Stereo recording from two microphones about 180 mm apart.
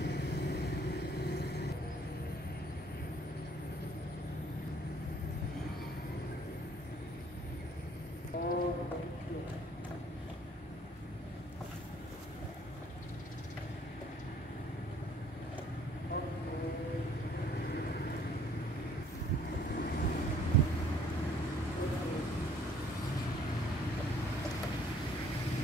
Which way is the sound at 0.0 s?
70° left (ahead or behind).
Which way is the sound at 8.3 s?
50° left (ahead or behind).